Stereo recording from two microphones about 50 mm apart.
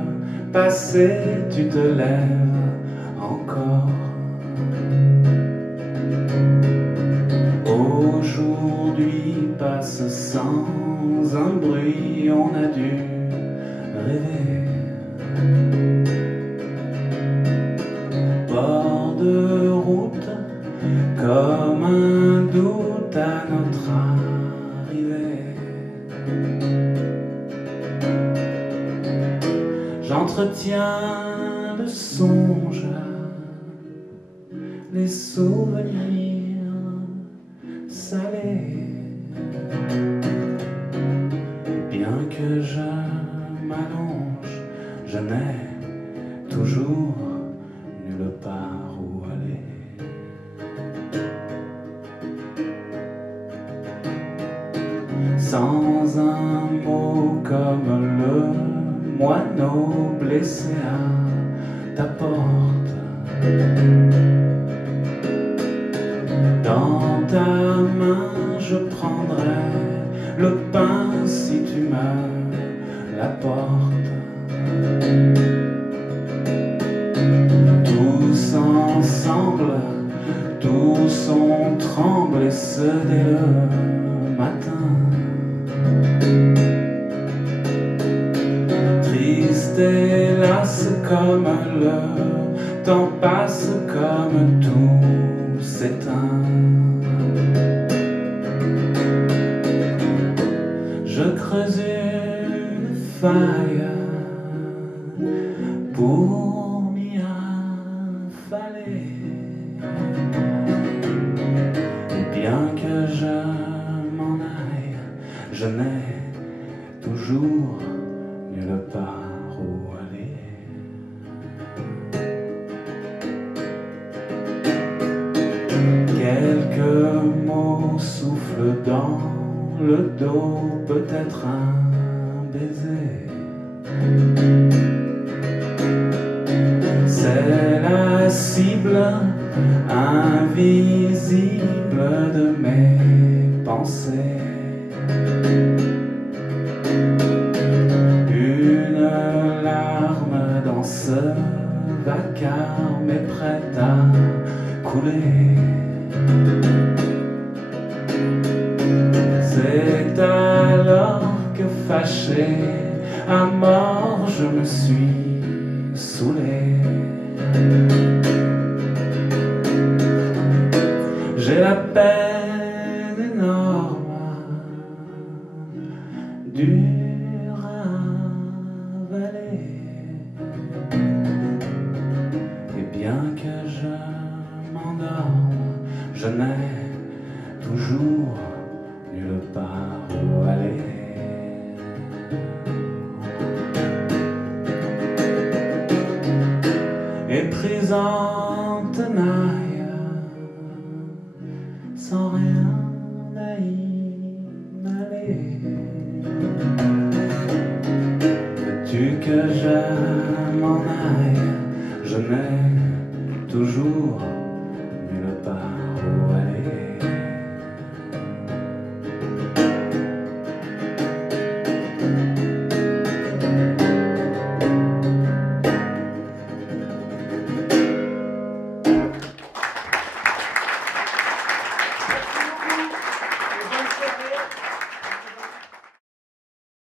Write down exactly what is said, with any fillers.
passé, tu te lèves encore. Aujourd'hui passe sans un bruit, on a dû rêver. Bord de route, comme un doute à notre arrivée. J'entretiens le songe, les souvenirs salés. Bien que je m'allonge, je n'ai toujours nulle part où aller. Sans un mot, comme le moineau blessé à ta porte. Dans ta main je prendrai le pain si tu me l'apportes. Tous ensemble, tous on tremble et ce dès le matin. Triste et lasse comme le temps passe, comme tout s'éteint. Je creuse une faille pour m'y affaler. Et bien que je m'en aille, je n'ai toujours nulle part où aller. Quelques mots soufflent dans le dos, peut-être un baiser. C'est la cible invisible de mes pensées. Une larme dans ce vacarme est prête à couler. C'est alors que fâché à mort je me suis saoulé. J'ai la peine énorme, dure à avaler. Et bien que je m'endorme, je n'ai toujours nulle part où aller. Et prise en tenaille, sans rien à y mêler. Veux-tu que je m'en aille? Je n'ai toujours nulle part où aller.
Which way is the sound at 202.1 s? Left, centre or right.
Right.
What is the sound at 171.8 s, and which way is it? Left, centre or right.
Mantra, right.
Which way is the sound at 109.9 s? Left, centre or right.
Centre.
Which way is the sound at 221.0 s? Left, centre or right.
Centre.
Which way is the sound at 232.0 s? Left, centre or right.
Left.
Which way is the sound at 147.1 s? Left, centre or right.
Centre.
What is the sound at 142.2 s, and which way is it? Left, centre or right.
Music, right.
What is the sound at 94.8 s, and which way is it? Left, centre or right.
Music, centre.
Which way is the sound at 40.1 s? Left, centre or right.
Centre.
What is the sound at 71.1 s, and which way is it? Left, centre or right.
Music, right.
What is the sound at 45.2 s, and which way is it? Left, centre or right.
Music, right.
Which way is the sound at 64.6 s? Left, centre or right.
Centre.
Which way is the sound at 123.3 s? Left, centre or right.
Centre.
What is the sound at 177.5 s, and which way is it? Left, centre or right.
Music, right.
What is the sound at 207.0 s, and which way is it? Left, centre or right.
Music, right.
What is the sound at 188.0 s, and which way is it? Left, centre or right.
Music, centre.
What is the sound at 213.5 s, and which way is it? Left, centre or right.
Music, right.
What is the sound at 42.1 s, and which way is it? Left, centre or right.
Mantra, centre.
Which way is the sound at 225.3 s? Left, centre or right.
Centre.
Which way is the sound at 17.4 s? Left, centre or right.
Right.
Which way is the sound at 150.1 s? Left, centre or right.
Right.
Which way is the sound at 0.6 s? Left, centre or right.
Right.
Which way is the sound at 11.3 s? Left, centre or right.
Centre.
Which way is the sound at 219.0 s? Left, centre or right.
Right.